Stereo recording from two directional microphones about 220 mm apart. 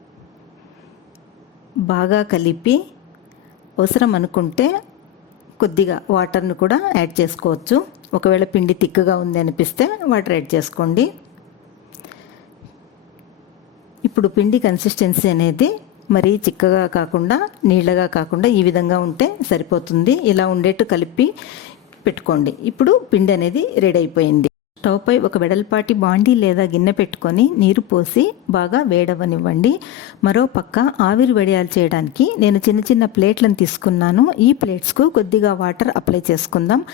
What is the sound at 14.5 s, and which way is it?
A woman's voice, 55° left (ahead or behind).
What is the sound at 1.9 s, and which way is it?
A woman's voice, 55° left (ahead or behind).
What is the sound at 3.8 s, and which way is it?
A woman's voice, 55° left (ahead or behind).